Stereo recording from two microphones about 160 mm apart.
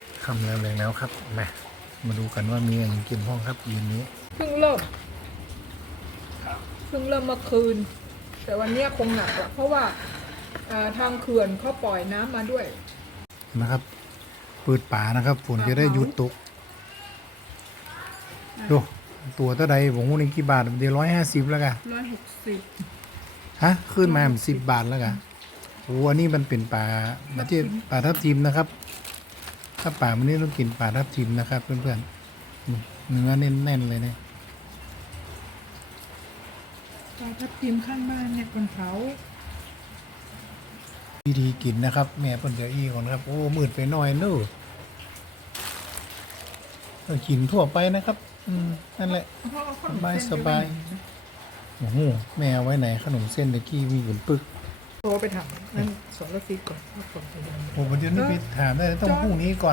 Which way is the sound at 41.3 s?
30° left (ahead or behind).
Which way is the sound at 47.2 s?
35° left (ahead or behind).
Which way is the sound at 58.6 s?
55° left (ahead or behind).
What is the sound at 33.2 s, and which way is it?
Speech, 35° left (ahead or behind).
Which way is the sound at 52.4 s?
30° left (ahead or behind).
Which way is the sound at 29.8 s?
25° left (ahead or behind).